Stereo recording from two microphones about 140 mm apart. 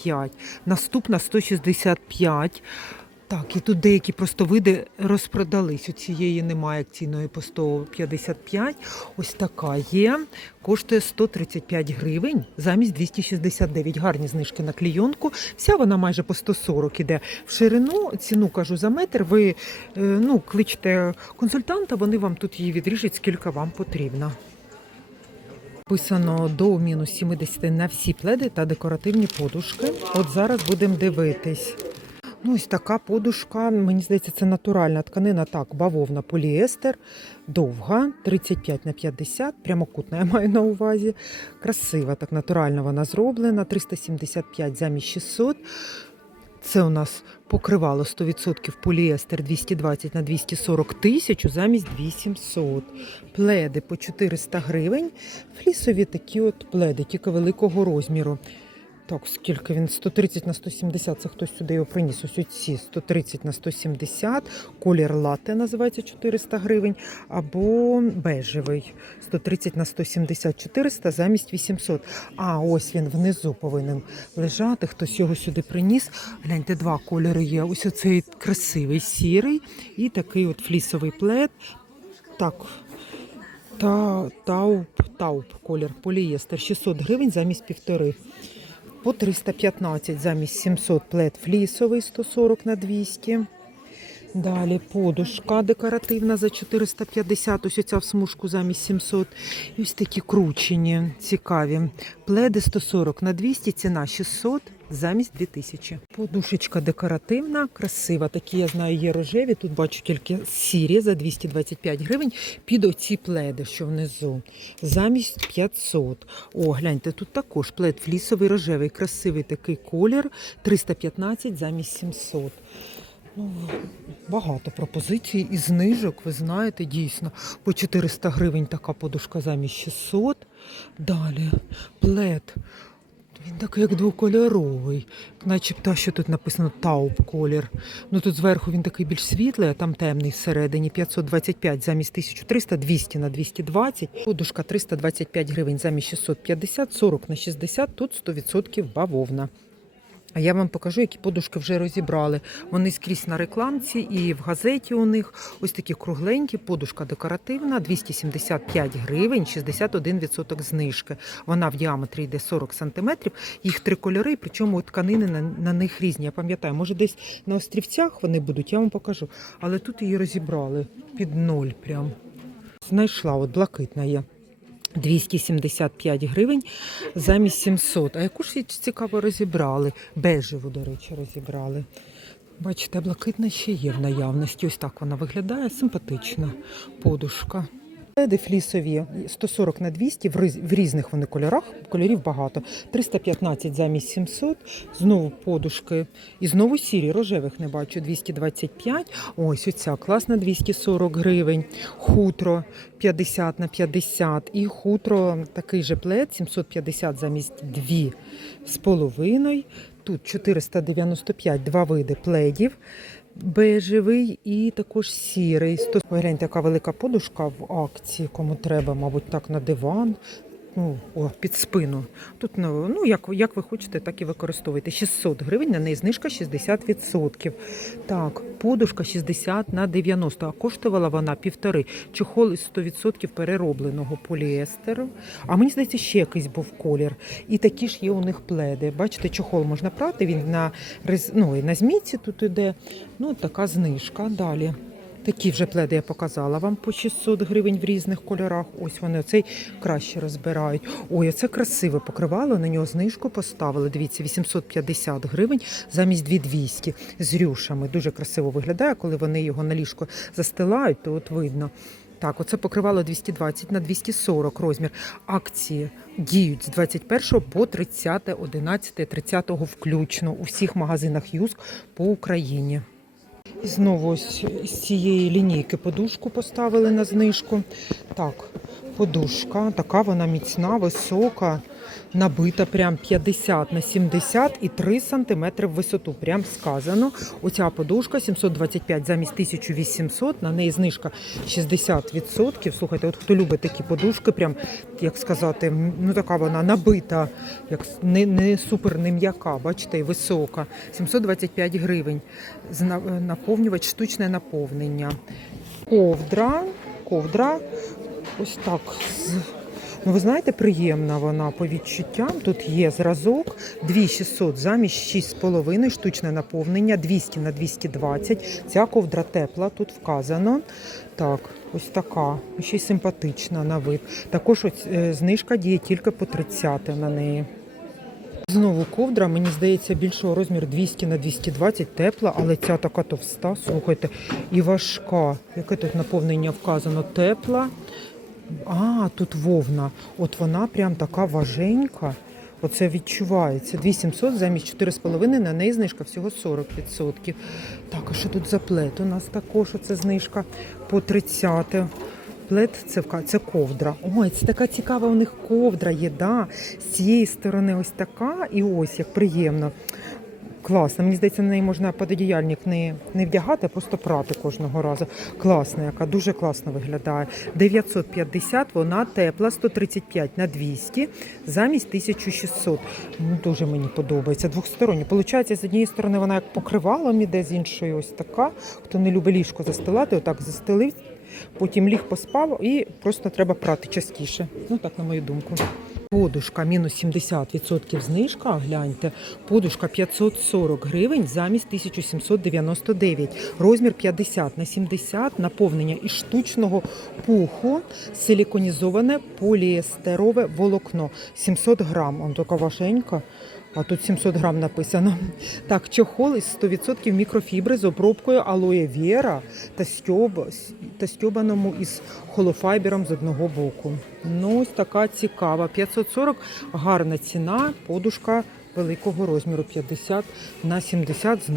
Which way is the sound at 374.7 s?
20° right (ahead or behind).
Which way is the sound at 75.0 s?
50° right (ahead or behind).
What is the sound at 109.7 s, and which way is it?
Speech, 50° right (ahead or behind).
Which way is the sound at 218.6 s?
25° right (ahead or behind).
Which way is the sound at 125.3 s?
25° right (ahead or behind).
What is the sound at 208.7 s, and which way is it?
Speech, 50° right (ahead or behind).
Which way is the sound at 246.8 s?
50° right (ahead or behind).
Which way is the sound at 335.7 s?
25° right (ahead or behind).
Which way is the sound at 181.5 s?
55° right (ahead or behind).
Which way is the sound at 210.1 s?
25° right (ahead or behind).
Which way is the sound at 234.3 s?
5° right (ahead or behind).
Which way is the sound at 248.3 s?
20° right (ahead or behind).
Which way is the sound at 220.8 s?
25° right (ahead or behind).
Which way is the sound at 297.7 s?
10° right (ahead or behind).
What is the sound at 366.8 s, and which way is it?
Speech, 10° right (ahead or behind).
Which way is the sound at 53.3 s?
35° right (ahead or behind).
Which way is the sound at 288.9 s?
15° right (ahead or behind).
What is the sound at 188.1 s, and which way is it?
Speech, 30° right (ahead or behind).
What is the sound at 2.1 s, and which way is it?
Speech, 30° right (ahead or behind).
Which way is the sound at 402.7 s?
35° right (ahead or behind).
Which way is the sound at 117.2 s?
25° right (ahead or behind).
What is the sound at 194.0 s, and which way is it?
Speech, 75° right (ahead or behind).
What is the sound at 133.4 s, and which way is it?
Speech, 30° right (ahead or behind).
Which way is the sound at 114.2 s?
60° right (ahead or behind).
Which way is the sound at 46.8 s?
25° right (ahead or behind).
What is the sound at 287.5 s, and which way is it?
Speech, 30° right (ahead or behind).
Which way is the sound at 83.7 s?
40° right (ahead or behind).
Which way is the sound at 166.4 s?
45° right (ahead or behind).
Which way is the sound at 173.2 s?
30° right (ahead or behind).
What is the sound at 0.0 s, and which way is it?
Speech, 5° right (ahead or behind).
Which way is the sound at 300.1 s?
5° right (ahead or behind).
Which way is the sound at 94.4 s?
40° right (ahead or behind).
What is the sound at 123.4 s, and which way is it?
Speech, 45° right (ahead or behind).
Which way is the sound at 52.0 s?
60° right (ahead or behind).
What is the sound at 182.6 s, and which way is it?
Speech, 40° right (ahead or behind).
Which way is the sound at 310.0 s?
20° right (ahead or behind).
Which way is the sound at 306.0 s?
15° right (ahead or behind).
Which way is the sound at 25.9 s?
30° right (ahead or behind).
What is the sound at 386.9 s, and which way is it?
Speech, 35° right (ahead or behind).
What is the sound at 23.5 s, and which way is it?
Speech, 5° right (ahead or behind).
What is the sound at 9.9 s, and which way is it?
Speech, 15° right (ahead or behind).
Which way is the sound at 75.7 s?
30° right (ahead or behind).